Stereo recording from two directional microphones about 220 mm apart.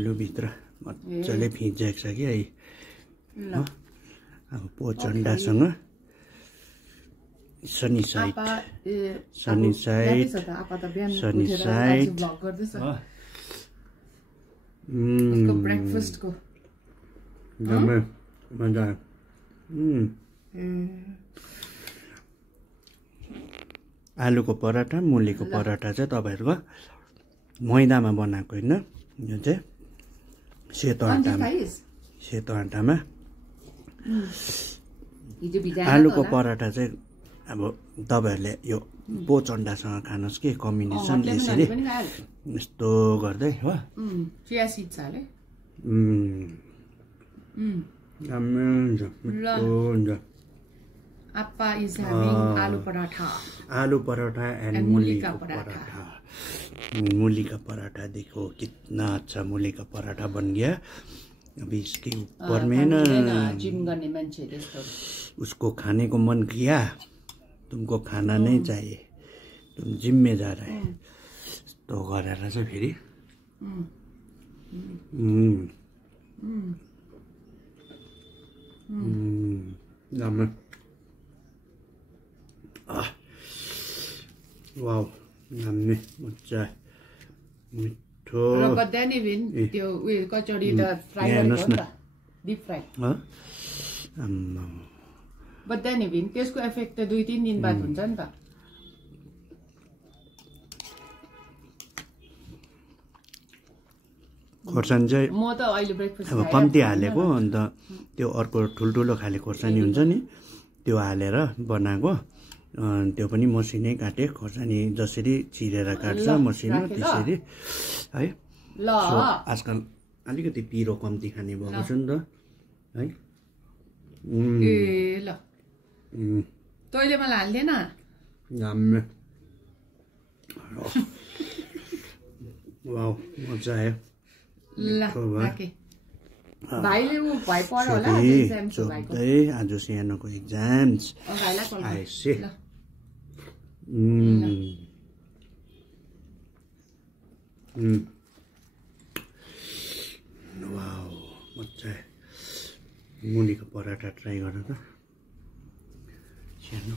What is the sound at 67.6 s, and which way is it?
Speech, 10° right (ahead or behind).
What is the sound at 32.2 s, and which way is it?
A man's voice, 10° right (ahead or behind).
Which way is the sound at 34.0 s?
10° right (ahead or behind).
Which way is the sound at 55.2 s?
45° right (ahead or behind).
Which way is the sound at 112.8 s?
10° right (ahead or behind).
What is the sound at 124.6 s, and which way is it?
Speech, 45° right (ahead or behind).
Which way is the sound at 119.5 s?
30° right (ahead or behind).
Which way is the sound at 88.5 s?
40° right (ahead or behind).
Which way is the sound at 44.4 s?
50° right (ahead or behind).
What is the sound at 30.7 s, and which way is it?
A man's voice, 15° right (ahead or behind).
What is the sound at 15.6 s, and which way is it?
Speech, 45° right (ahead or behind).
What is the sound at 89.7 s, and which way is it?
Speech, 40° right (ahead or behind).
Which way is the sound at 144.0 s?
5° right (ahead or behind).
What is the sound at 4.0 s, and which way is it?
Speech, 10° right (ahead or behind).